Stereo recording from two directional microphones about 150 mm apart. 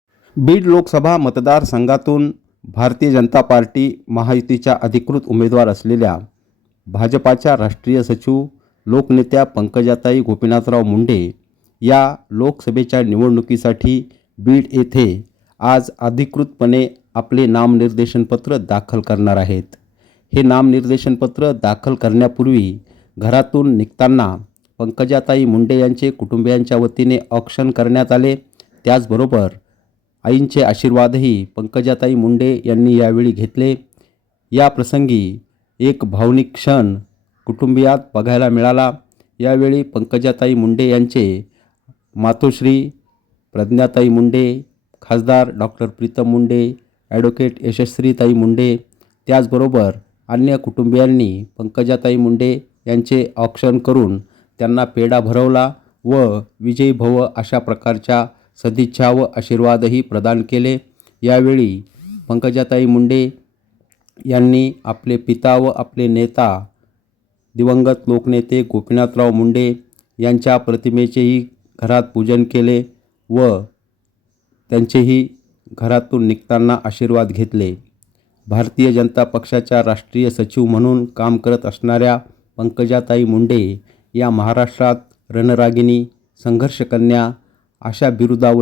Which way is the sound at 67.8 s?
35° left (ahead or behind).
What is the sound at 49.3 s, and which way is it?
A man's voice, 35° left (ahead or behind).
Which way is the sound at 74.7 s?
35° left (ahead or behind).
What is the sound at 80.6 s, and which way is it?
Speech, 20° left (ahead or behind).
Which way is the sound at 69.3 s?
20° left (ahead or behind).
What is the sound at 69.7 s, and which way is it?
Speech, 35° left (ahead or behind).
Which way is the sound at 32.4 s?
35° left (ahead or behind).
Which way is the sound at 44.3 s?
35° left (ahead or behind).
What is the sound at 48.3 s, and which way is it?
Speech, 20° left (ahead or behind).